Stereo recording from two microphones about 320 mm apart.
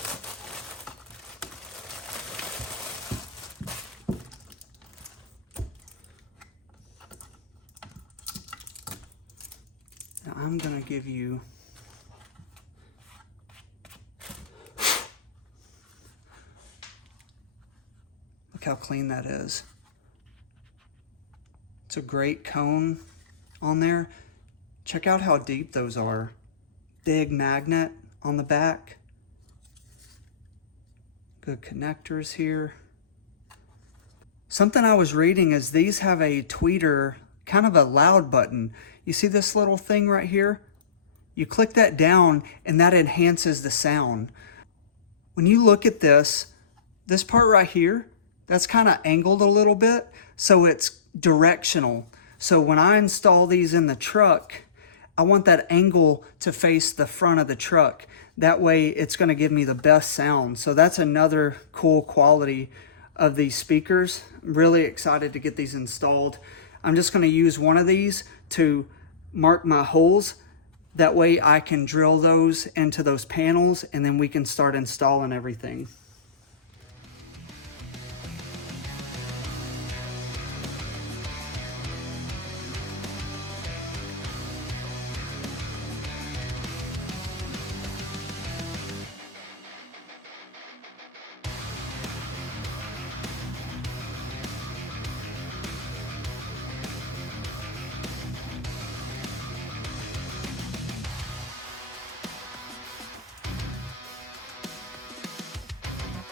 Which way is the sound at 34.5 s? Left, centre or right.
Left.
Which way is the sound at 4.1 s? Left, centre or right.
Centre.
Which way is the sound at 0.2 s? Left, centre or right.
Centre.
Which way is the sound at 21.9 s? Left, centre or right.
Left.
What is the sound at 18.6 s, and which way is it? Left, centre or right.
Speech, left.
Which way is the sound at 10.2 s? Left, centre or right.
Left.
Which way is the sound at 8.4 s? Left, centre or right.
Centre.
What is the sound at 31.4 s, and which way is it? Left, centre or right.
Speech, left.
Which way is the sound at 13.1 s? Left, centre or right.
Centre.